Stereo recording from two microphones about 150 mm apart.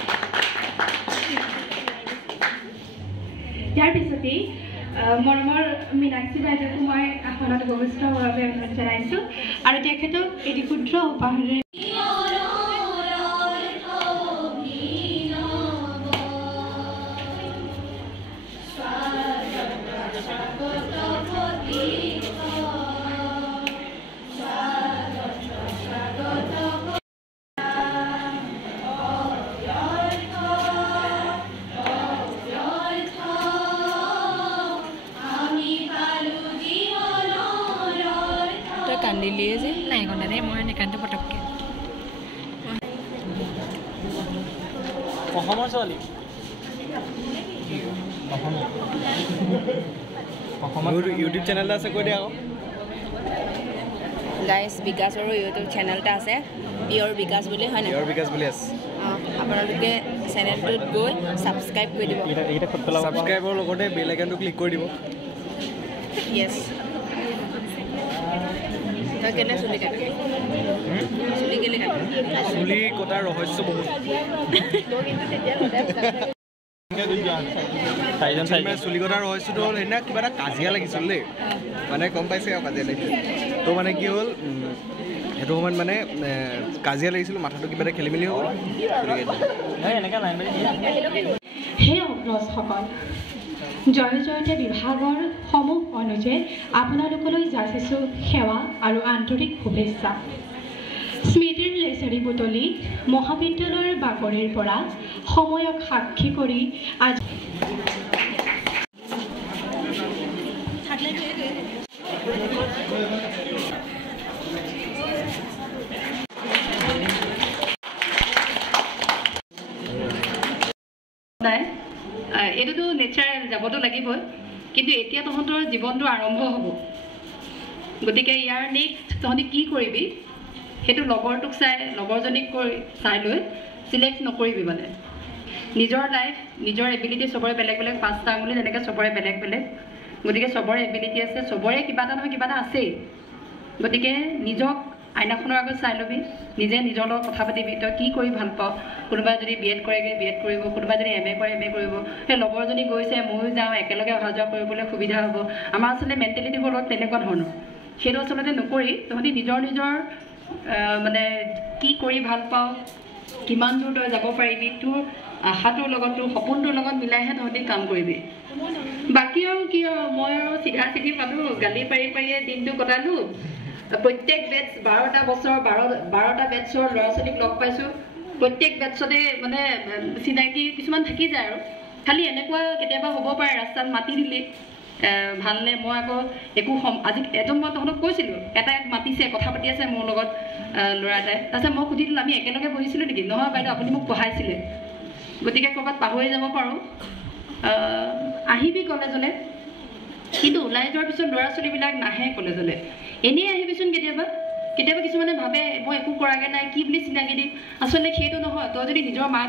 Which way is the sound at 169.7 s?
40° right (ahead or behind).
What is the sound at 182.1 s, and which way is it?
A woman's voice, 10° left (ahead or behind).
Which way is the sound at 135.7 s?
15° left (ahead or behind).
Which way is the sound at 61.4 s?
65° right (ahead or behind).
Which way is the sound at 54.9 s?
60° right (ahead or behind).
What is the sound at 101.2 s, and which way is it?
A woman's voice, 35° left (ahead or behind).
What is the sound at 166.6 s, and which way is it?
A man's voice, 25° left (ahead or behind).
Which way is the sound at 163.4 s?
40° left (ahead or behind).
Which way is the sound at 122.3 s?
5° left (ahead or behind).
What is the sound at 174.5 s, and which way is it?
A woman's voice, 90° right.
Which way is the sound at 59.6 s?
20° right (ahead or behind).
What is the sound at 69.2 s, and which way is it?
Speech, 15° right (ahead or behind).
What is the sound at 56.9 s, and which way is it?
A woman's voice, 30° right (ahead or behind).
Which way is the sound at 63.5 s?
20° left (ahead or behind).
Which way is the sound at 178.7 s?
15° right (ahead or behind).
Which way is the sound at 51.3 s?
15° left (ahead or behind).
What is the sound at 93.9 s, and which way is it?
A woman's voice, 30° left (ahead or behind).